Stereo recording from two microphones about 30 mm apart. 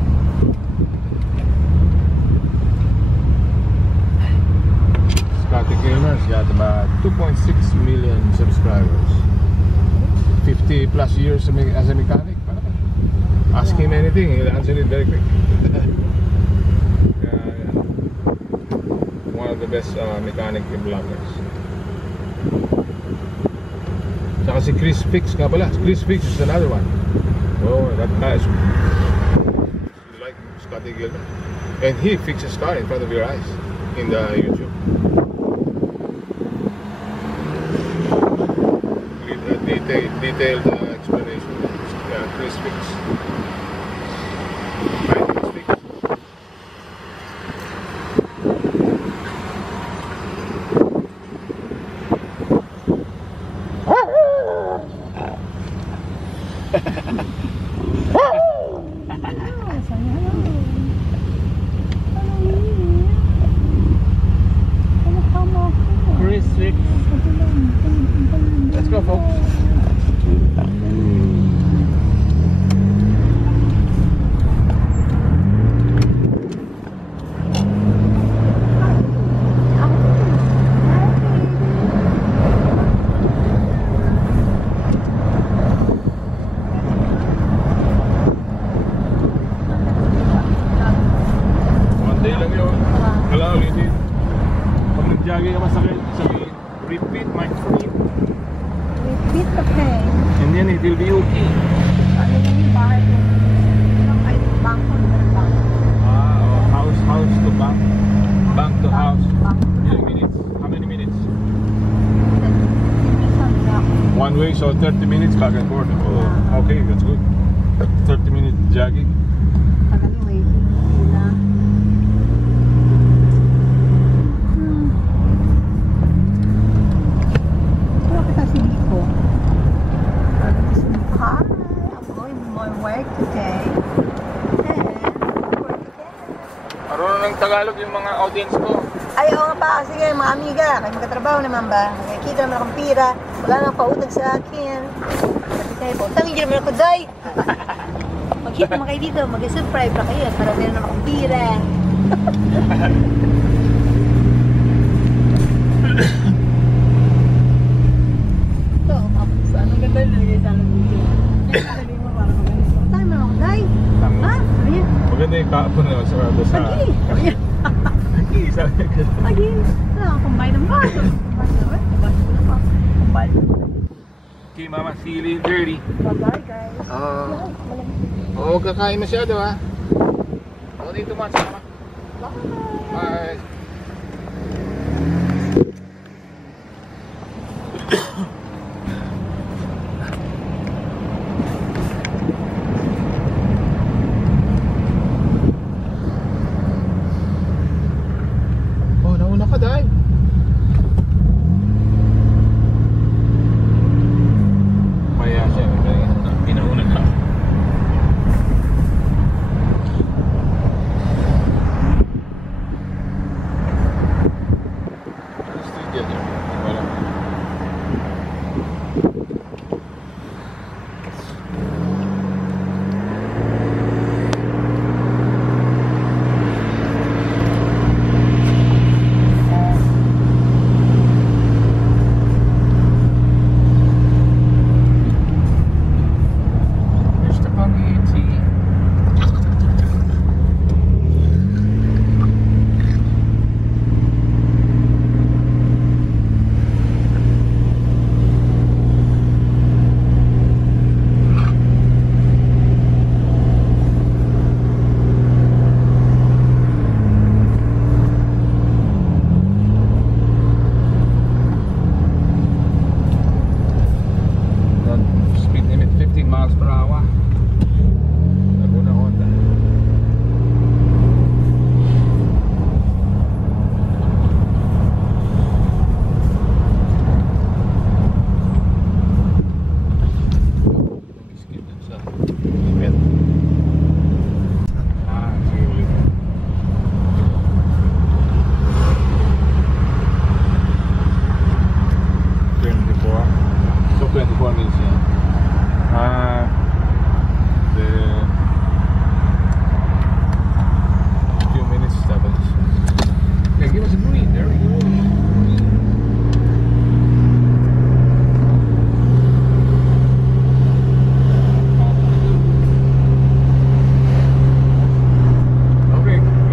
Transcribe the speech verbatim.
Scotty Kilmer's got about two point six million subscribers. fifty plus years as a mechanic. Ask him anything, he'll answer it very quick. Yeah, yeah. One of the best uh, mechanic vloggers. Saka si Chris Fix nga pala. Chris Fix is another one. Oh, that guy is like Scotty Kilmer. And he fixes car in front of your eyes in the YouTube. Detailed, detailed uh, explanation. Yeah, Chris Fix. Right, Chris Fix. Chris Fix. Let's go, folks. Lagi ka masakit, sabi, repeat my friend. Repeat the pain. And then it will be okay. Ano yung bahay ko? Ilang ay bangko na bank. Ah, oh, house, house to bank. Bank to house. Ilang minutes? How many minutes? One way, so thirty minutes back and forth. Oh, okay, that's good. thirty minutes jogging. Marunong ng Tagalog yung mga audience ko. Ay, oo nga pa. Sige, mga amiga. Kayo magkatrabaho naman ba? Nakikita naman akong pira. Wala nang pautag sa akin. Kasi kayo, pautangin nyo naman ako, Day! Mag-hit naman kayo dito. Mag-subscribe na kayo. Para meron naman akong pira. Ito, tapos anong ganda yung nalagay sa alam dito? Nalagay mo para kami. Pautangin naman ako, Day! Ha? Ayan. Maganda yung kaapon naman sa rado sa... Agi! Agi! Agi! Agi! Kumbay ng baso! Baso, baso na pa. Kumbay. Okay, mama, see you later, dirty. Bye-bye, guys. Uh, Oo, huwag kakain masyado, ha? Ako dito, man, sama. Bye. Bye. Oh, nauna ka, dahil.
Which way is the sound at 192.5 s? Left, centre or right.
Right.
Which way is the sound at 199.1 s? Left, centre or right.
Centre.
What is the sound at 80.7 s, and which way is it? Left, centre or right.
Vehicle, centre.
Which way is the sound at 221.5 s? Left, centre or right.
Right.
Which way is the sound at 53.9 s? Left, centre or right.
Right.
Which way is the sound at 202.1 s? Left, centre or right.
Right.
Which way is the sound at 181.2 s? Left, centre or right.
Right.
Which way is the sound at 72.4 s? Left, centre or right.
Right.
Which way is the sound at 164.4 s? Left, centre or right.
Right.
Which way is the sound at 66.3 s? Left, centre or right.
Left.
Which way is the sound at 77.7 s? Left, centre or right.
Centre.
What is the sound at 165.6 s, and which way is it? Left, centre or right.
Speech, right.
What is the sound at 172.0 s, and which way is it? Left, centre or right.
Vehicle, centre.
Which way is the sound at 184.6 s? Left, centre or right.
Centre.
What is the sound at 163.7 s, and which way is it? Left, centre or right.
Vehicle, right.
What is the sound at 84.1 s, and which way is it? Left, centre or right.
Vehicle, centre.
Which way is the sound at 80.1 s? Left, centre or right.
Right.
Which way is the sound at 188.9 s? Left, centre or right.
Centre.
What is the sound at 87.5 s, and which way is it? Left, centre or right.
Vehicle, right.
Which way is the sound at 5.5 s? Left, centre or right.
Left.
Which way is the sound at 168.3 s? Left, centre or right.
Left.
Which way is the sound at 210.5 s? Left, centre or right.
Centre.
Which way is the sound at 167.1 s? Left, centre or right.
Centre.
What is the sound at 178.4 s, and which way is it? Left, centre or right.
Speech, left.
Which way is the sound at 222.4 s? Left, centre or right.
Right.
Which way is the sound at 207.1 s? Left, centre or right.
Right.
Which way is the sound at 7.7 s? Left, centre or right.
Centre.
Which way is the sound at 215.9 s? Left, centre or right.
Centre.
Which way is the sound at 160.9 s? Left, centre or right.
Right.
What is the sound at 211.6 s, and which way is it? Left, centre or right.
Wind noise, centre.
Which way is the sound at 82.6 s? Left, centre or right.
Centre.